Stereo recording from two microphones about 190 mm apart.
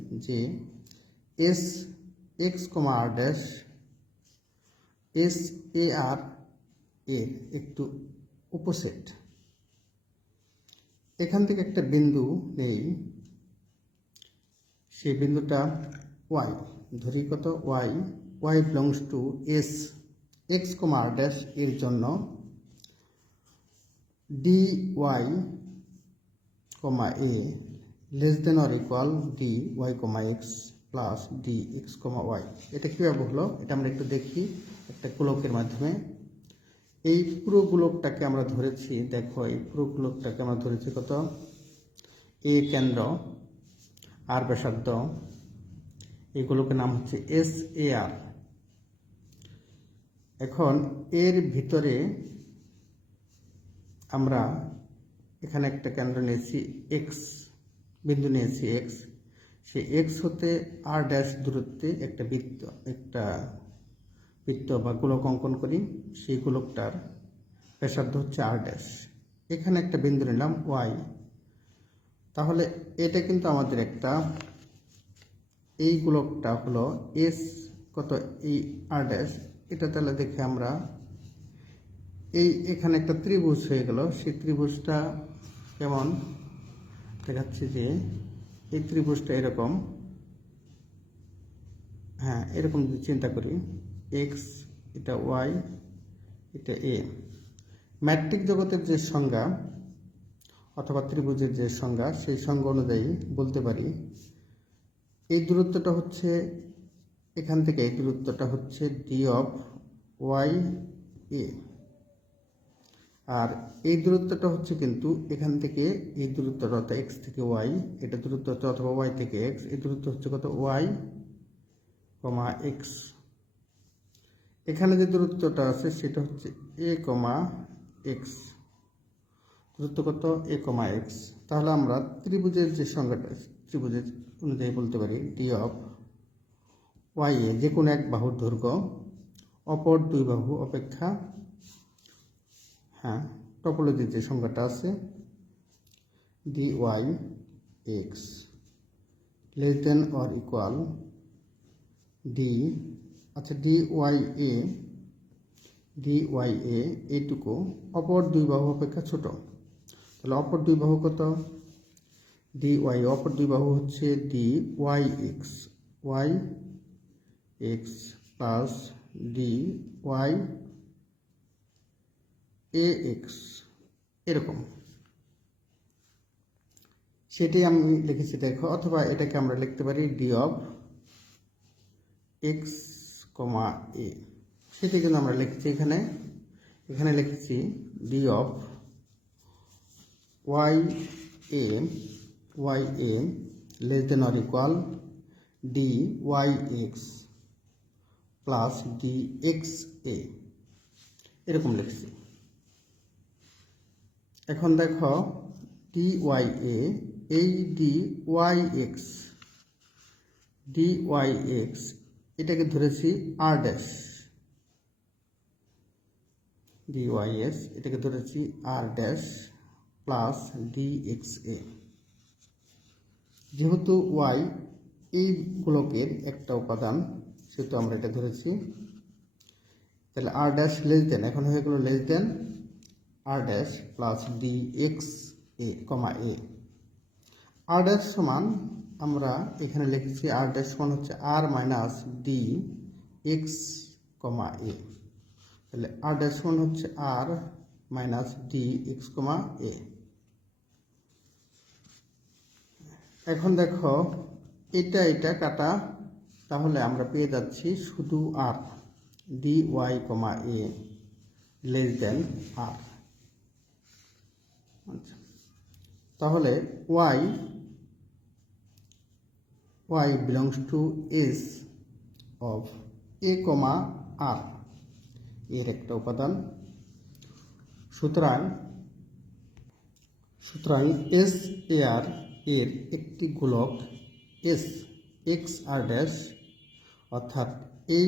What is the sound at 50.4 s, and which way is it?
A man's voice, 15° right (ahead or behind).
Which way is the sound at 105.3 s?
15° right (ahead or behind).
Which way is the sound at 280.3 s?
25° right (ahead or behind).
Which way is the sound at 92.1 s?
15° right (ahead or behind).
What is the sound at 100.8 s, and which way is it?
A man's voice, 15° right (ahead or behind).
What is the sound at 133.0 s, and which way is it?
A man's voice, 20° right (ahead or behind).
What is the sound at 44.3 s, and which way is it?
A man's voice, 15° right (ahead or behind).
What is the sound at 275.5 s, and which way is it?
Speech, 20° right (ahead or behind).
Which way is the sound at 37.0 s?
15° right (ahead or behind).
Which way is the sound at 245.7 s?
20° right (ahead or behind).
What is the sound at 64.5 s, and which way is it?
A man's voice, 15° right (ahead or behind).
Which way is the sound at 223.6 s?
25° right (ahead or behind).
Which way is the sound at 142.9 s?
20° right (ahead or behind).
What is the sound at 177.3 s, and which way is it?
Speech, 20° right (ahead or behind).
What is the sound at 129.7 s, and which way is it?
A man's voice, 20° right (ahead or behind).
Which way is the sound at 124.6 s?
15° right (ahead or behind).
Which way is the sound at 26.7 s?
20° right (ahead or behind).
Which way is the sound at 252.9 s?
15° right (ahead or behind).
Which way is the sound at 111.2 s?
15° right (ahead or behind).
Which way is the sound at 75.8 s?
15° right (ahead or behind).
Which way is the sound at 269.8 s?
20° right (ahead or behind).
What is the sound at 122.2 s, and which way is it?
Speech, 15° right (ahead or behind).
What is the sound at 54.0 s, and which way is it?
A man's voice, 15° right (ahead or behind).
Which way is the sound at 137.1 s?
15° right (ahead or behind).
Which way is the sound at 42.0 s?
20° right (ahead or behind).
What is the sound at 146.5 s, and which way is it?
Speech, 20° right (ahead or behind).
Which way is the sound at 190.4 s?
15° right (ahead or behind).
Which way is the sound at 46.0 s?
15° right (ahead or behind).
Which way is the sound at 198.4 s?
20° right (ahead or behind).